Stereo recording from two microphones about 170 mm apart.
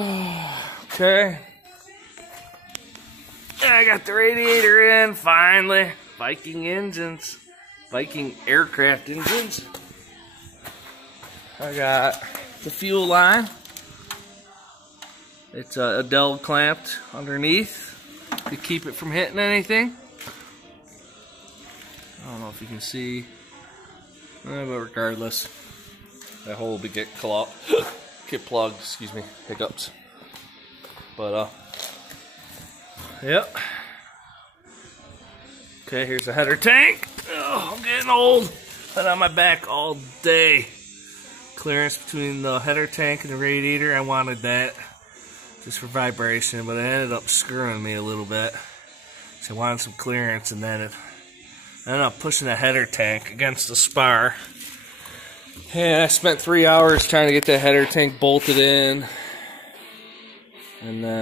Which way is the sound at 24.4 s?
Centre (ahead or behind).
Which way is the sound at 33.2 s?
5° left (ahead or behind).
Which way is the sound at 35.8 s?
10° left (ahead or behind).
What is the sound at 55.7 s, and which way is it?
Speech, 5° left (ahead or behind).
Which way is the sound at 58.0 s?
30° left (ahead or behind).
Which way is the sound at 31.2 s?
Centre (ahead or behind).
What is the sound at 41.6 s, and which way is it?
Speech, 15° right (ahead or behind).